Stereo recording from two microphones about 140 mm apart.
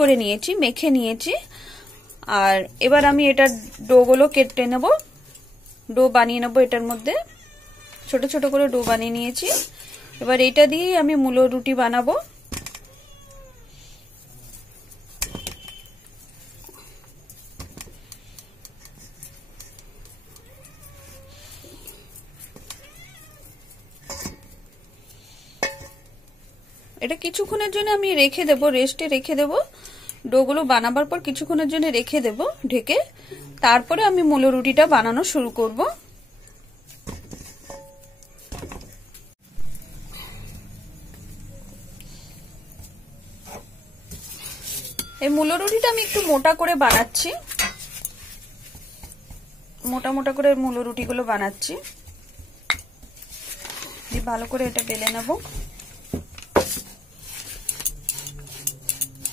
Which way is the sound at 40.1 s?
25° left (ahead or behind).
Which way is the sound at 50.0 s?
5° right (ahead or behind).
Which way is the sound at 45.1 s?
5° right (ahead or behind).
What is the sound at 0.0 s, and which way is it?
A woman's voice, centre (ahead or behind).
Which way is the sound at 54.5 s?
Centre (ahead or behind).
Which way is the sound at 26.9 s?
Centre (ahead or behind).